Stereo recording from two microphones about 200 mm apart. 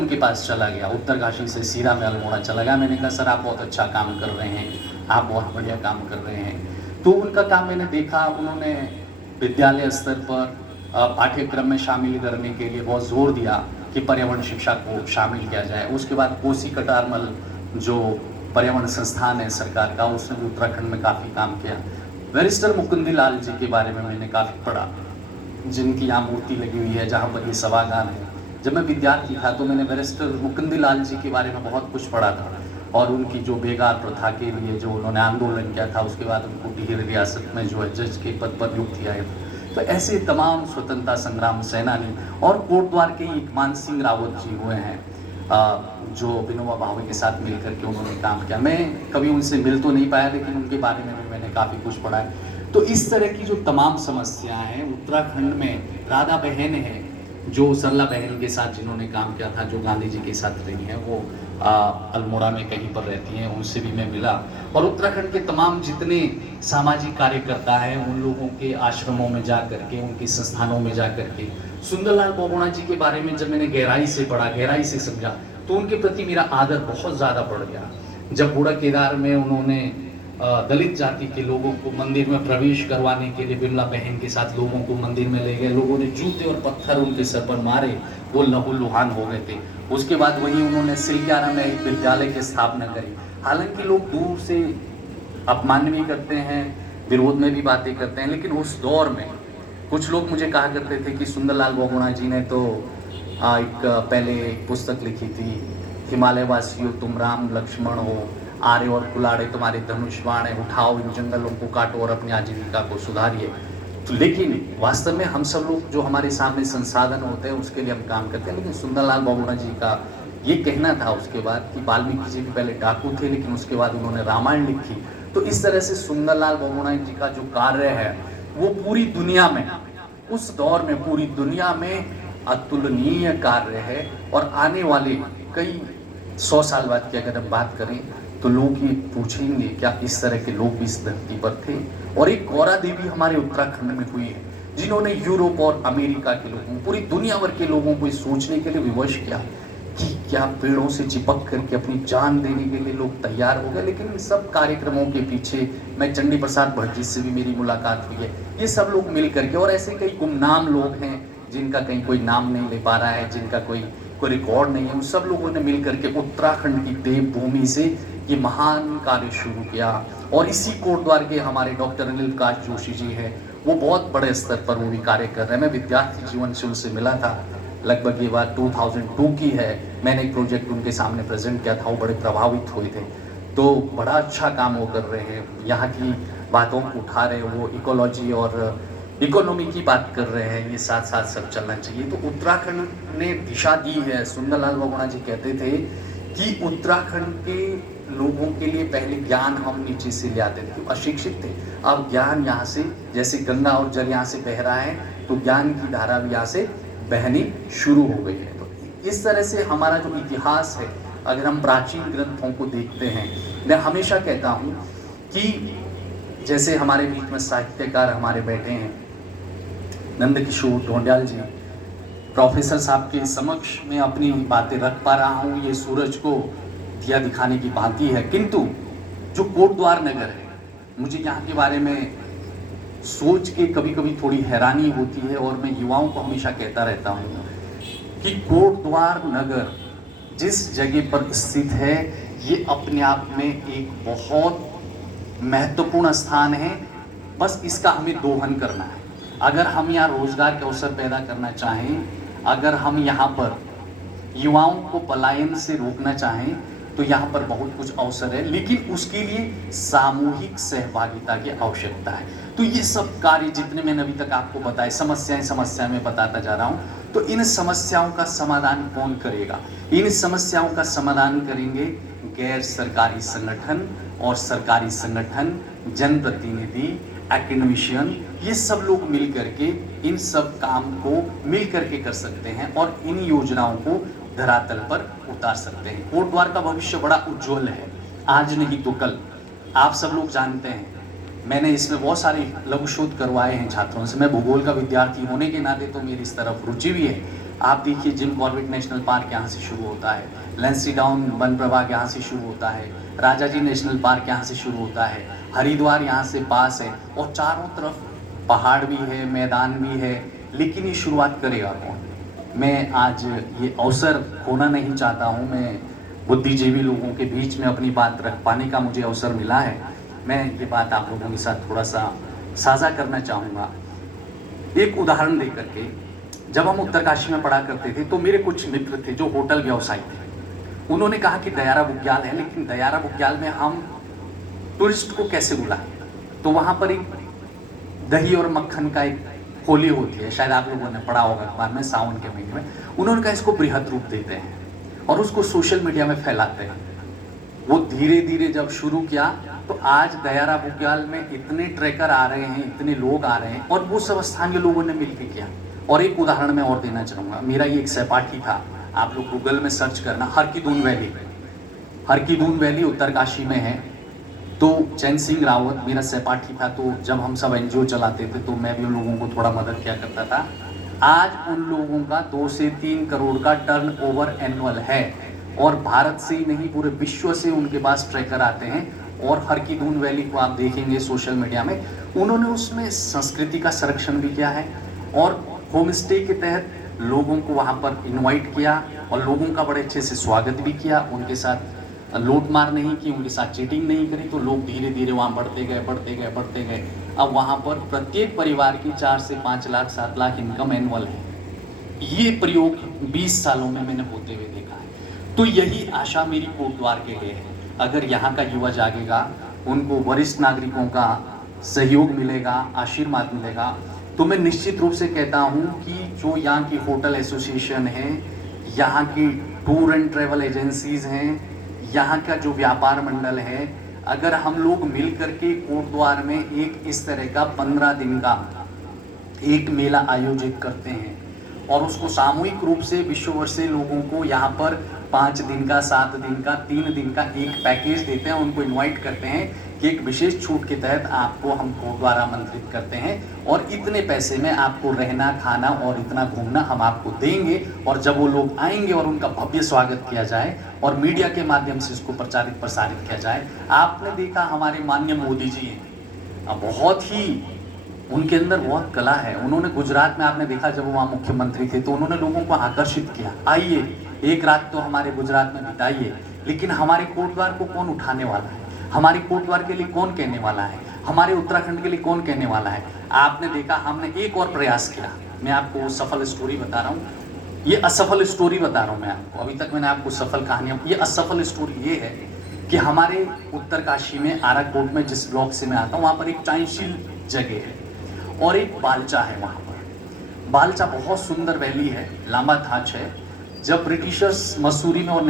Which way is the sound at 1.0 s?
20° right (ahead or behind).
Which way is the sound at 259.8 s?
15° right (ahead or behind).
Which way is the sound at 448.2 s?
15° right (ahead or behind).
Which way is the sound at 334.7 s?
10° right (ahead or behind).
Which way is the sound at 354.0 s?
15° right (ahead or behind).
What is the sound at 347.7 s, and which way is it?
A man's voice, 15° right (ahead or behind).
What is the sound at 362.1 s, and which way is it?
Speech, 15° right (ahead or behind).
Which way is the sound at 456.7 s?
10° right (ahead or behind).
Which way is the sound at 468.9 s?
15° right (ahead or behind).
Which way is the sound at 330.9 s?
10° right (ahead or behind).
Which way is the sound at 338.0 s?
15° right (ahead or behind).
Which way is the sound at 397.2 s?
30° right (ahead or behind).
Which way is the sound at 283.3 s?
15° right (ahead or behind).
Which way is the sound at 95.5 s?
10° right (ahead or behind).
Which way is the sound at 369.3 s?
15° right (ahead or behind).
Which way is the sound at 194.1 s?
15° right (ahead or behind).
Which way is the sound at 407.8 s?
30° right (ahead or behind).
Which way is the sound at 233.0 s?
15° right (ahead or behind).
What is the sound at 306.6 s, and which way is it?
A man's voice, 20° right (ahead or behind).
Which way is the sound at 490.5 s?
15° right (ahead or behind).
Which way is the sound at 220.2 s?
15° right (ahead or behind).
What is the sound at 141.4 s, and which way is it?
Speech, 15° right (ahead or behind).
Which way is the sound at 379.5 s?
15° right (ahead or behind).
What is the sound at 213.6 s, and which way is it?
Speech, 15° right (ahead or behind).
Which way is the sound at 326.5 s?
10° right (ahead or behind).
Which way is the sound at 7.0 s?
20° right (ahead or behind).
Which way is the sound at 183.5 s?
15° right (ahead or behind).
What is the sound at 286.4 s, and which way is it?
A man's voice, 15° right (ahead or behind).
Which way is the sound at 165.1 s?
15° right (ahead or behind).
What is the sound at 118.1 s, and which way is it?
A man's voice, 15° right (ahead or behind).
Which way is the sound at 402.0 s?
25° right (ahead or behind).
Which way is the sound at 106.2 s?
15° right (ahead or behind).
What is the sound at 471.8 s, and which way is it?
Speech, 15° right (ahead or behind).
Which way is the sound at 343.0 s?
15° right (ahead or behind).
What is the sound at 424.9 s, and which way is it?
A man's voice, 15° right (ahead or behind).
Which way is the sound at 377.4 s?
15° right (ahead or behind).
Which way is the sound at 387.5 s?
15° right (ahead or behind).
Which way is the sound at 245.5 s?
15° right (ahead or behind).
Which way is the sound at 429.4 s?
15° right (ahead or behind).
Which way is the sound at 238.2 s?
15° right (ahead or behind).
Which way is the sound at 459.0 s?
10° right (ahead or behind).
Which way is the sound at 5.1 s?
20° right (ahead or behind).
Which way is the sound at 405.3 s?
25° right (ahead or behind).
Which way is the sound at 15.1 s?
15° right (ahead or behind).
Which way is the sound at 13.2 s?
15° right (ahead or behind).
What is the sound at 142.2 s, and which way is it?
Speech, 15° right (ahead or behind).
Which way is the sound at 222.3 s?
15° right (ahead or behind).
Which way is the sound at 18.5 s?
15° right (ahead or behind).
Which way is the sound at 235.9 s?
15° right (ahead or behind).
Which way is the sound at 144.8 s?
15° right (ahead or behind).